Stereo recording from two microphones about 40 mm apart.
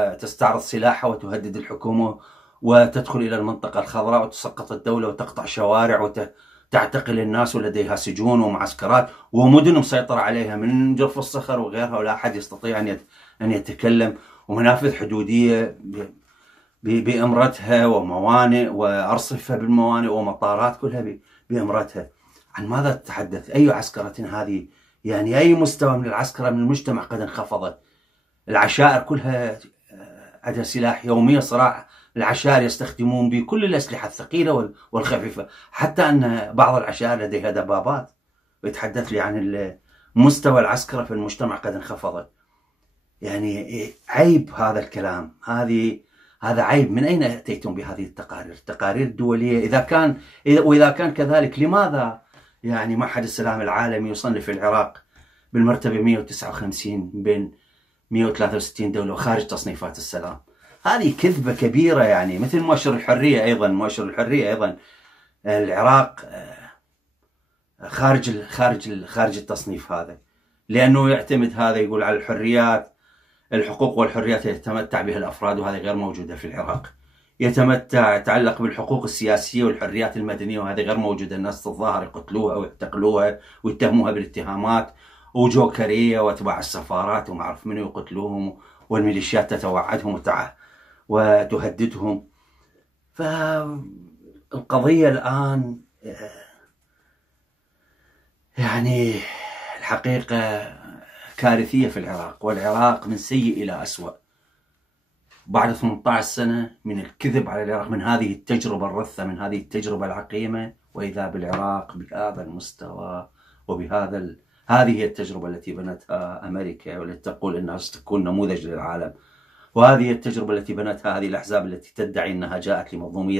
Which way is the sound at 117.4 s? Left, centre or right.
Centre.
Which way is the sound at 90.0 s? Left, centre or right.
Right.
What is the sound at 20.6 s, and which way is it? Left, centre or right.
Speech, centre.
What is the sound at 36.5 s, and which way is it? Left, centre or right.
Speech, right.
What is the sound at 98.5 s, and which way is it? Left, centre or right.
Speech, centre.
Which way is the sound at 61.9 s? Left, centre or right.
Centre.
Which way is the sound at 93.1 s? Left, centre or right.
Centre.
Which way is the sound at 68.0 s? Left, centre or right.
Centre.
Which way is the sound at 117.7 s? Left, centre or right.
Centre.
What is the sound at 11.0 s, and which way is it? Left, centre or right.
Speech, centre.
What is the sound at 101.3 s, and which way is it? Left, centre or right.
Speech, centre.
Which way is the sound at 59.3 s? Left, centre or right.
Right.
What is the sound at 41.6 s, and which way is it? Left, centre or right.
Speech, centre.